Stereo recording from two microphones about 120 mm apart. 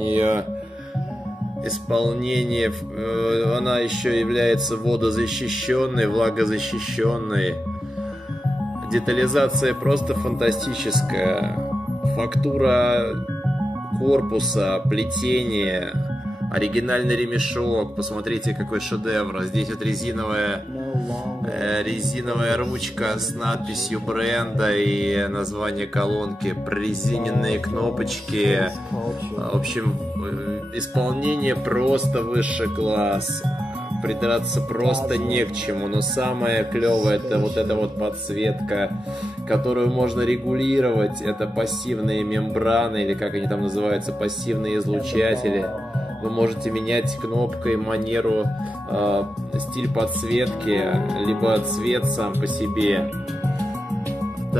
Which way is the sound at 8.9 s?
Centre (ahead or behind).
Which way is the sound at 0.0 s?
15° right (ahead or behind).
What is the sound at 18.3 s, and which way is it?
Speech, 5° right (ahead or behind).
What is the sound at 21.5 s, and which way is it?
Speech, centre (ahead or behind).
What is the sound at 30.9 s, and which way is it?
Speech, 10° right (ahead or behind).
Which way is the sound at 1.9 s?
Centre (ahead or behind).